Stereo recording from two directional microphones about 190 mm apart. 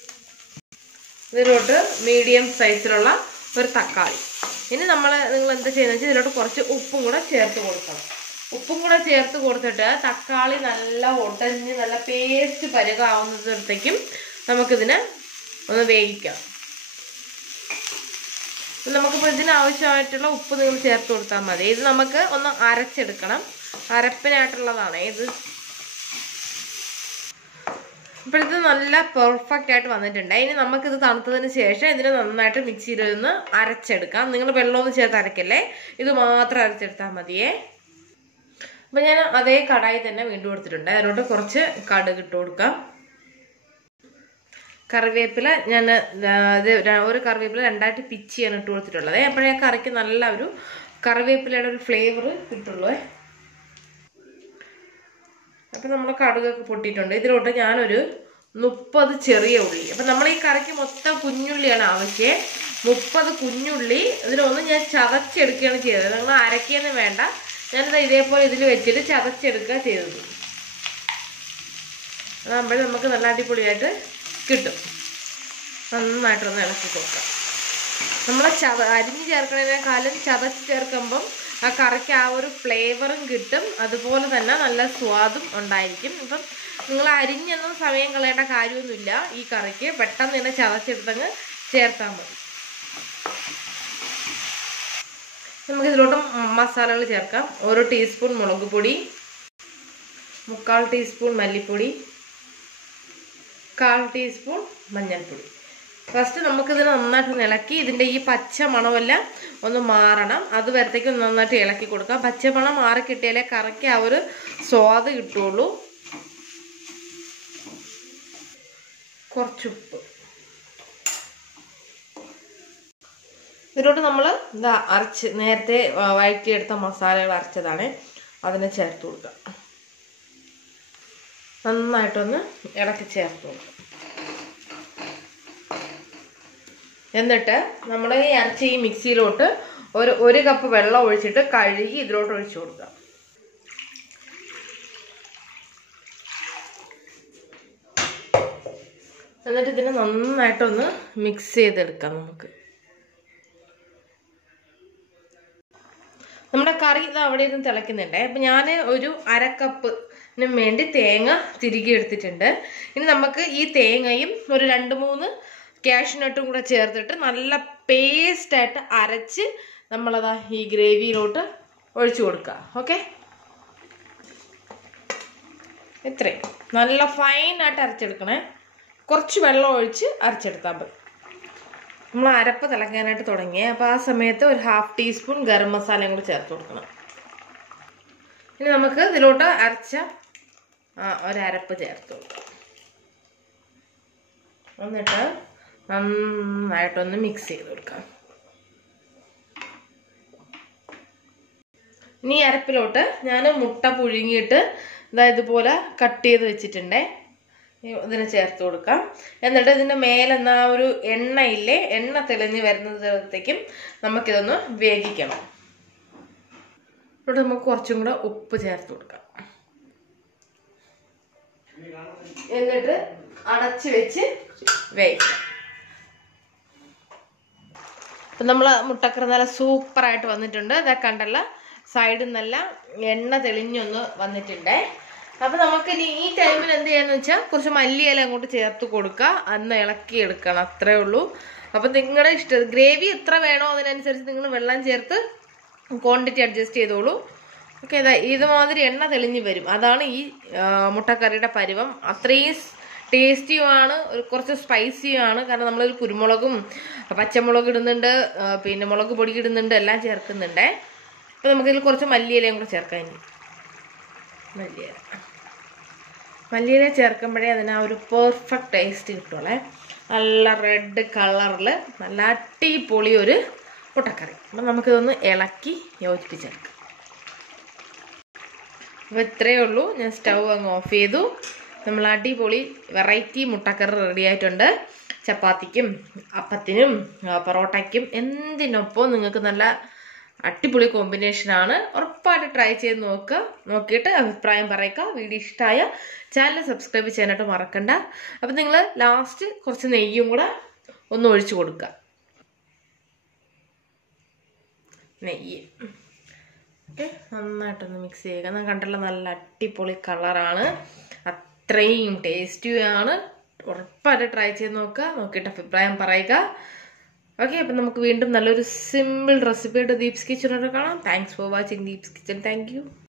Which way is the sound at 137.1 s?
35° left (ahead or behind).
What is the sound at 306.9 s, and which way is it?
A woman's voice, 70° right (ahead or behind).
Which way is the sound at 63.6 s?
70° right (ahead or behind).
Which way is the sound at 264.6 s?
50° right (ahead or behind).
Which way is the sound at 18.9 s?
65° right (ahead or behind).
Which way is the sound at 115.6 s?
65° right (ahead or behind).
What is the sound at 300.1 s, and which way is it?
A woman's voice, 70° right (ahead or behind).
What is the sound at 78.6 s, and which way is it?
A woman's voice, 60° right (ahead or behind).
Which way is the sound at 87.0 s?
65° right (ahead or behind).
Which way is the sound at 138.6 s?
35° left (ahead or behind).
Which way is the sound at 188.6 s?
60° right (ahead or behind).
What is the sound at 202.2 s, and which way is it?
Speech, 35° left (ahead or behind).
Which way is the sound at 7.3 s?
70° right (ahead or behind).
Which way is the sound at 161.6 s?
60° left (ahead or behind).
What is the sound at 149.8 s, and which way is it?
A woman's voice, 45° right (ahead or behind).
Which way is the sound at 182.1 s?
45° right (ahead or behind).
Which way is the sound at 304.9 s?
55° right (ahead or behind).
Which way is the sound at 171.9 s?
15° left (ahead or behind).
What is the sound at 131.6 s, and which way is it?
Speech, 20° left (ahead or behind).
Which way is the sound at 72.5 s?
65° right (ahead or behind).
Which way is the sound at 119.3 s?
65° right (ahead or behind).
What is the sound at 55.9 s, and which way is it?
A woman's voice, 70° right (ahead or behind).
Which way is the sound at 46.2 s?
55° right (ahead or behind).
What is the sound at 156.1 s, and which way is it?
A woman's voice, 30° left (ahead or behind).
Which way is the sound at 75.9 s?
55° right (ahead or behind).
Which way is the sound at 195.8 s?
55° right (ahead or behind).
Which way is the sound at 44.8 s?
55° right (ahead or behind).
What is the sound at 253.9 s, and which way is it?
A woman's voice, 50° right (ahead or behind).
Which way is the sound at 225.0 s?
65° right (ahead or behind).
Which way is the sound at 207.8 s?
50° left (ahead or behind).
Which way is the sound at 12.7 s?
65° right (ahead or behind).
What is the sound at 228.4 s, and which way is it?
A woman's voice, 25° left (ahead or behind).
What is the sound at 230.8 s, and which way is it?
Speech, 40° left (ahead or behind).